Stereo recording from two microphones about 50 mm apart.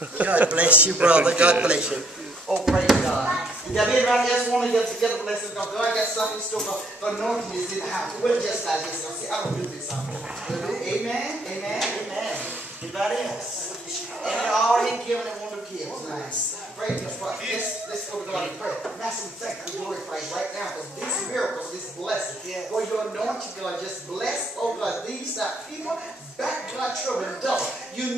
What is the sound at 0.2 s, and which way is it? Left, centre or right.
A man's voice, right.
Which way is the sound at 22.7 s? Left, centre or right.
Centre.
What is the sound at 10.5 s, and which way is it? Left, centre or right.
Speech, centre.